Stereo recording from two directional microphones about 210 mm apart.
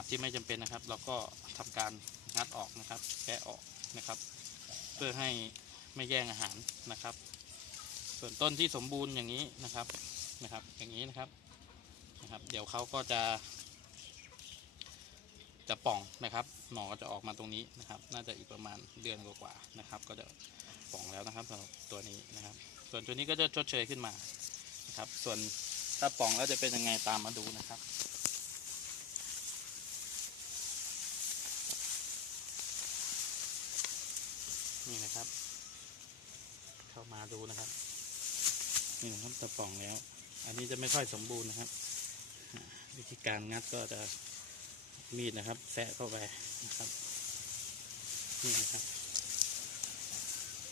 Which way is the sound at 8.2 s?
20° right (ahead or behind).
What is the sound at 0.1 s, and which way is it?
Speech, 15° right (ahead or behind).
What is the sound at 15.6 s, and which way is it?
A man's voice, 20° right (ahead or behind).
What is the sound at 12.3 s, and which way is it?
Speech, 20° right (ahead or behind).